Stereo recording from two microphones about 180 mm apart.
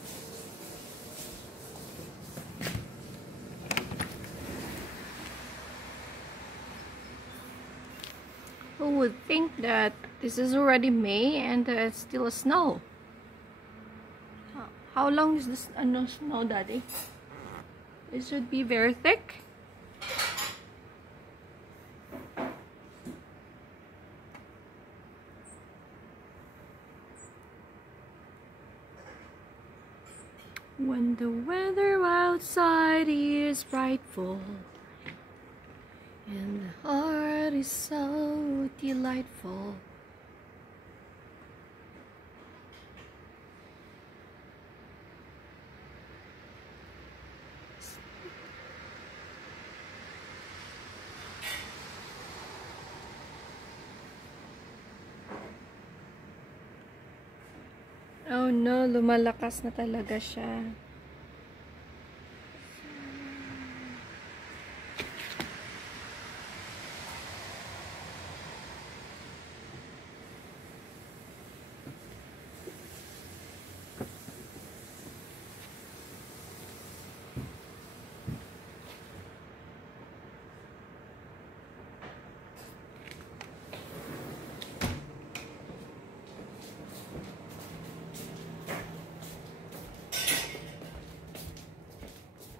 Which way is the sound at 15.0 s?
Centre (ahead or behind).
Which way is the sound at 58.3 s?
Centre (ahead or behind).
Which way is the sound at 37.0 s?
5° right (ahead or behind).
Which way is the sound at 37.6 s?
Centre (ahead or behind).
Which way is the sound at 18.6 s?
10° right (ahead or behind).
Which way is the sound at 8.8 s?
5° right (ahead or behind).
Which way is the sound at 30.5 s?
5° right (ahead or behind).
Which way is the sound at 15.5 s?
25° right (ahead or behind).